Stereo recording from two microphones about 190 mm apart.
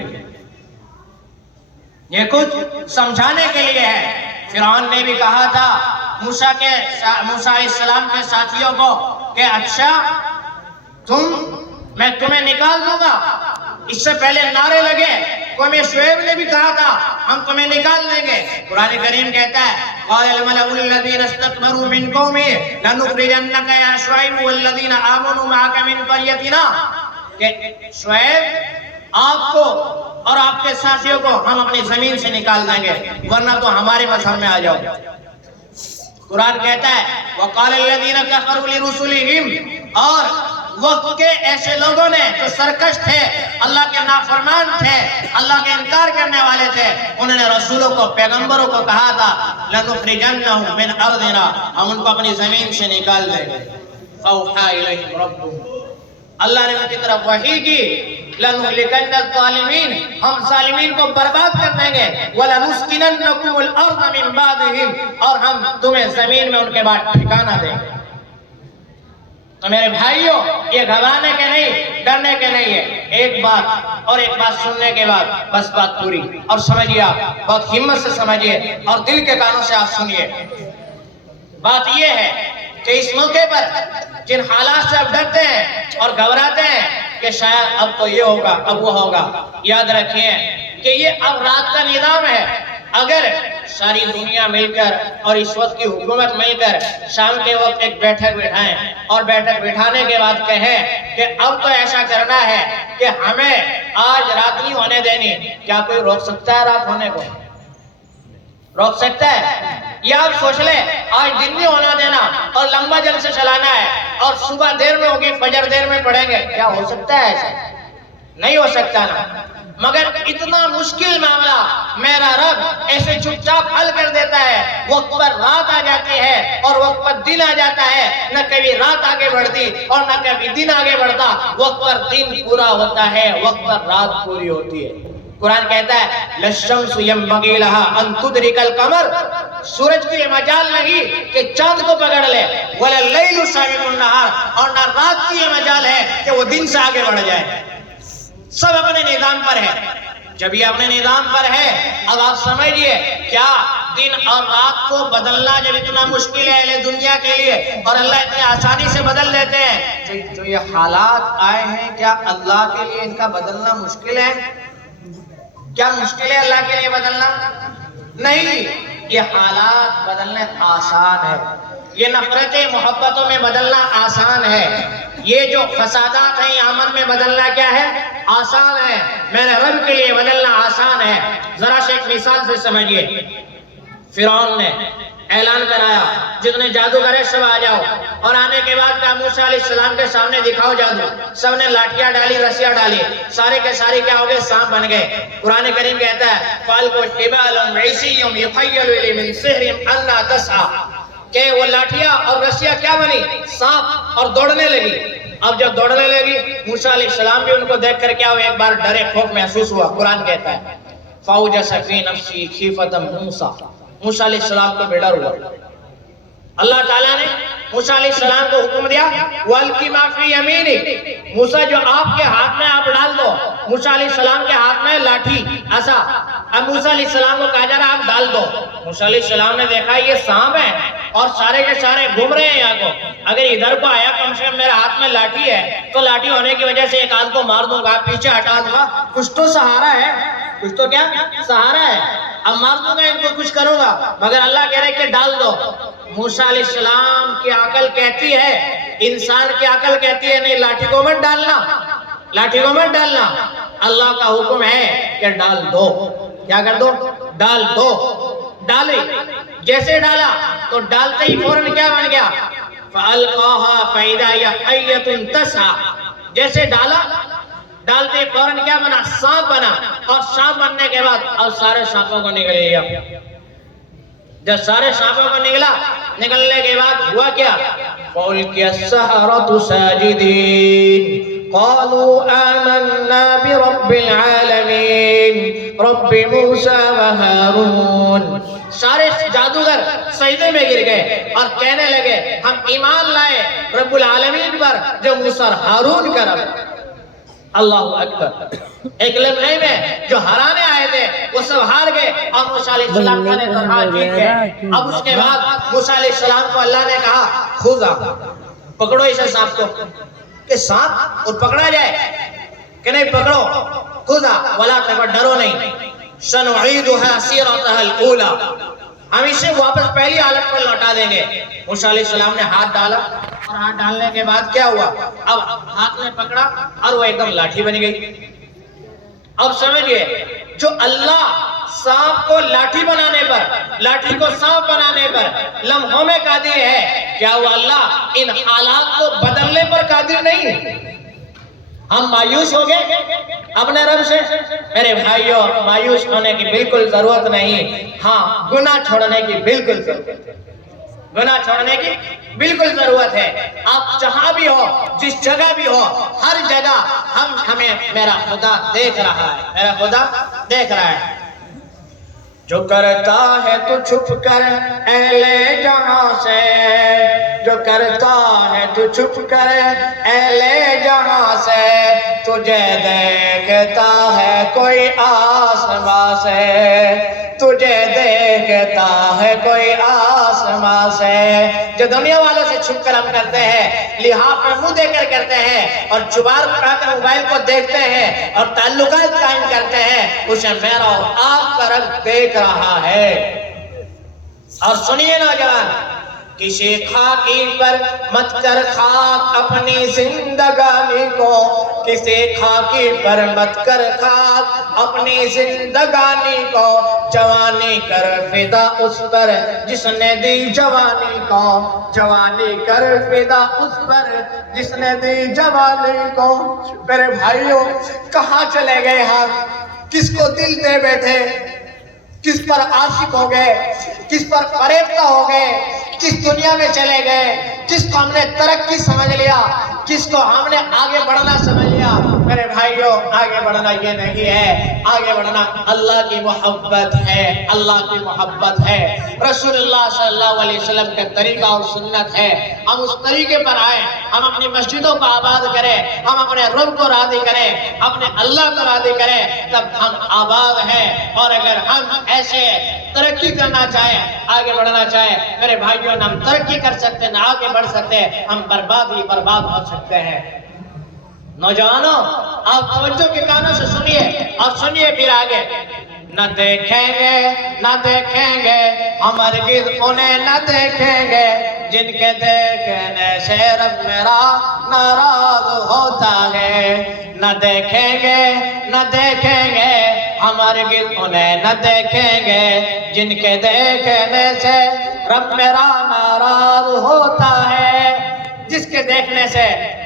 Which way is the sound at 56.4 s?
60° right (ahead or behind).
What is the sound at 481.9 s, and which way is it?
Music, 60° right (ahead or behind).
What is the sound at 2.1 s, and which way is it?
A man's voice, 65° right (ahead or behind).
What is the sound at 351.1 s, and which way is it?
A man's voice, 65° right (ahead or behind).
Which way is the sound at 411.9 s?
60° right (ahead or behind).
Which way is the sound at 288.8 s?
65° right (ahead or behind).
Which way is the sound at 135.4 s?
65° right (ahead or behind).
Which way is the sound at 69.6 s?
60° right (ahead or behind).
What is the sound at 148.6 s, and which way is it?
Speech, 65° right (ahead or behind).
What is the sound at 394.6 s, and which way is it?
Mantra, 65° right (ahead or behind).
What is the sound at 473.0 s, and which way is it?
Music, 60° right (ahead or behind).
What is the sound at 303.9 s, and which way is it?
A man's voice, 70° right (ahead or behind).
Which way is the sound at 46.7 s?
65° right (ahead or behind).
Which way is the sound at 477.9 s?
60° right (ahead or behind).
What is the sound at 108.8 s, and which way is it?
A man's voice, 70° right (ahead or behind).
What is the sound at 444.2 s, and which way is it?
A man's voice, 60° right (ahead or behind).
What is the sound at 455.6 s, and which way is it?
A man's voice, 55° right (ahead or behind).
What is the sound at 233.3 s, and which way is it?
A man's voice, 65° right (ahead or behind).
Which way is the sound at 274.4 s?
65° right (ahead or behind).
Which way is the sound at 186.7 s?
65° right (ahead or behind).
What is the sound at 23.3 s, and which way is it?
A man's voice, 65° right (ahead or behind).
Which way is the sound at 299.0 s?
70° right (ahead or behind).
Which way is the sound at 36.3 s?
65° right (ahead or behind).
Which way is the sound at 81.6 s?
70° right (ahead or behind).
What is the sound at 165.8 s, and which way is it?
A man's voice, 65° right (ahead or behind).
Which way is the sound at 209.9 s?
65° right (ahead or behind).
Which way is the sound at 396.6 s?
65° right (ahead or behind).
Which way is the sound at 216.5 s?
70° right (ahead or behind).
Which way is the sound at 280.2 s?
65° right (ahead or behind).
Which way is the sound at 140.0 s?
70° right (ahead or behind).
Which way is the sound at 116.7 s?
70° right (ahead or behind).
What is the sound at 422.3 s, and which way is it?
A man's voice, 60° right (ahead or behind).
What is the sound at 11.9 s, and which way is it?
A man's voice, 65° right (ahead or behind).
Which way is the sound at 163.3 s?
60° right (ahead or behind).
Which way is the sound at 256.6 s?
65° right (ahead or behind).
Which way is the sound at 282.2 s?
60° right (ahead or behind).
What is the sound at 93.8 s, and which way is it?
A man's voice, 65° right (ahead or behind).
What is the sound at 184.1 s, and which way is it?
A man's voice, 70° right (ahead or behind).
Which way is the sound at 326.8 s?
65° right (ahead or behind).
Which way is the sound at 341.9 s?
65° right (ahead or behind).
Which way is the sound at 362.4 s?
65° right (ahead or behind).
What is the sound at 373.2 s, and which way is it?
Mantra, 60° right (ahead or behind).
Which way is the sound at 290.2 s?
65° right (ahead or behind).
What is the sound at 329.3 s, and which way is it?
A man's voice, 65° right (ahead or behind).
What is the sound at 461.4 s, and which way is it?
A man's voice, 50° right (ahead or behind).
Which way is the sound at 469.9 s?
60° right (ahead or behind).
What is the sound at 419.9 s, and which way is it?
A man's voice, 65° right (ahead or behind).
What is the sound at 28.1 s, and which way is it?
A man's voice, 65° right (ahead or behind).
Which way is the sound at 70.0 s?
60° right (ahead or behind).